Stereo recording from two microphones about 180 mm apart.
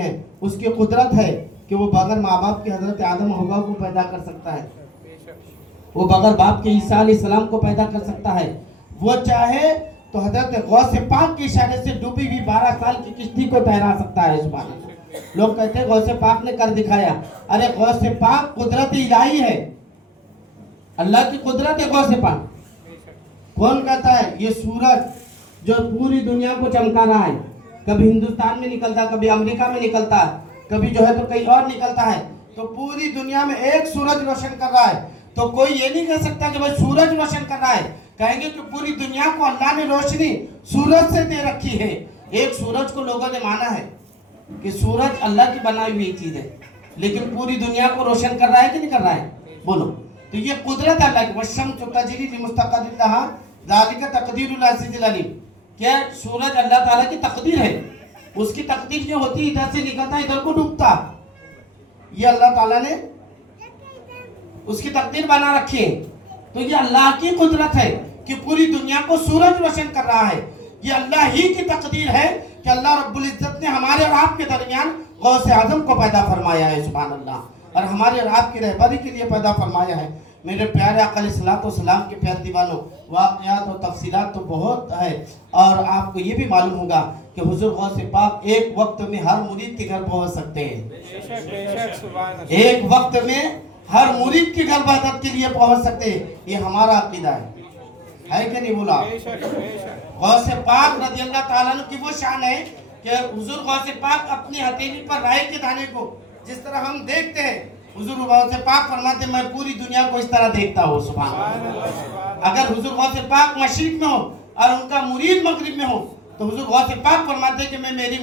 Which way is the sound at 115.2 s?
40° left (ahead or behind).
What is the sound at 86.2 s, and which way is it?
Speech, 40° left (ahead or behind).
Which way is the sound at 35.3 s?
40° left (ahead or behind).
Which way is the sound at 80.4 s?
40° left (ahead or behind).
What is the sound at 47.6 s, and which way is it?
A man's voice, 40° left (ahead or behind).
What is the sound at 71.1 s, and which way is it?
A woman's voice, 40° left (ahead or behind).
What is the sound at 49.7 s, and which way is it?
A man's voice, 40° left (ahead or behind).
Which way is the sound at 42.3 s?
40° left (ahead or behind).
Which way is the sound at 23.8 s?
40° left (ahead or behind).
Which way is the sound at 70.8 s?
40° left (ahead or behind).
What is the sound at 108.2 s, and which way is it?
Speech, 40° left (ahead or behind).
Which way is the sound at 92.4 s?
40° left (ahead or behind).